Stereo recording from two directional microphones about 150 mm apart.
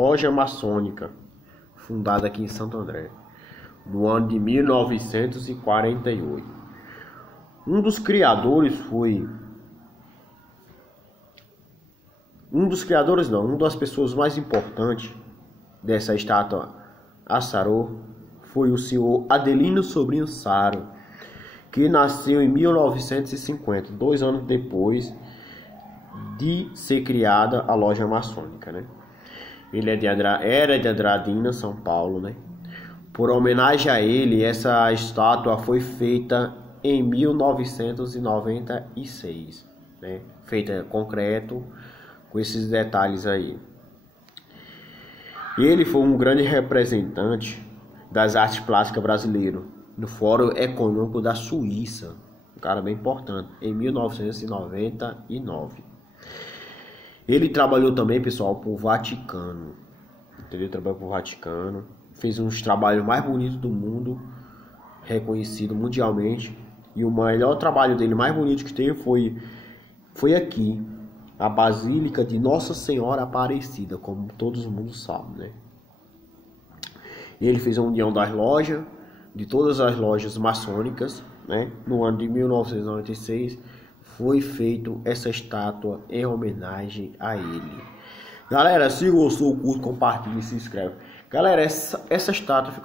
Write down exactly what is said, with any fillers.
Loja maçônica, fundada aqui em Santo André, no ano de mil novecentos e quarenta e oito. Um dos criadores foi... Um dos criadores não, uma das pessoas mais importantes dessa estátua Assarô foi o senhor Adelino Sobrinho Saro, que nasceu em mil novecentos e cinquenta, dois anos depois de ser criada a loja maçônica, né? Ele é de Andra... era de Andradina, São Paulo, né? Por homenagem a ele, essa estátua foi feita em mil novecentos e noventa e seis, né? Feita concreto, com esses detalhes aí. Ele foi um grande representante das artes plásticas brasileiras no Fórum Econômico da Suíça, um cara bem importante, em mil novecentos e noventa e nove. Ele trabalhou também, pessoal, para o Vaticano, entendeu? Trabalhou para o Vaticano, fez um dos trabalhos mais bonitos do mundo, reconhecido mundialmente, e o melhor trabalho dele, mais bonito que teve, foi, foi aqui, a Basílica de Nossa Senhora Aparecida, como todo mundo sabe, né? Ele fez a união das lojas, de todas as lojas maçônicas, né? No ano de mil novecentos e noventa e seis, foi feito essa estátua em homenagem a ele. Galera, se gostou, curte, compartilhe e se inscreve. Galera, essa, essa estátua fica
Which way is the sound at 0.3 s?
15° left (ahead or behind).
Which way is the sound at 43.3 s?
20° left (ahead or behind).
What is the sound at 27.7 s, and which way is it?
Speech, 35° left (ahead or behind).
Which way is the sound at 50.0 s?
25° left (ahead or behind).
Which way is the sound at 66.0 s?
15° left (ahead or behind).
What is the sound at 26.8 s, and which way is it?
Speech, 20° left (ahead or behind).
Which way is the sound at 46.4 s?
25° left (ahead or behind).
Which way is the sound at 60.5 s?
20° left (ahead or behind).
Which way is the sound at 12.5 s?
5° left (ahead or behind).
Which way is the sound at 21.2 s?
15° left (ahead or behind).